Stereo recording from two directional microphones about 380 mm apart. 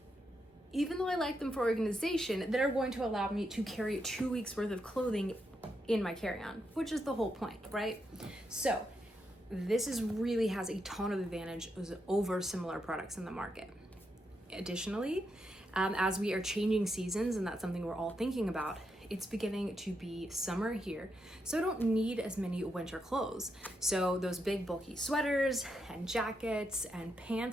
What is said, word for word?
Even though I like them for organization, they're going to allow me to carry two weeks worth of clothing in my carry-on, which is the whole point, right? So this is really has a ton of advantages over similar products in the market. Additionally, um, as we are changing seasons, and that's something we're all thinking about, it's beginning to be summer here, so I don't need as many winter clothes. So those big bulky sweaters and jackets and pants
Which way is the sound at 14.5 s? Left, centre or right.
Centre.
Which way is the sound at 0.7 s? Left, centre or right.
Centre.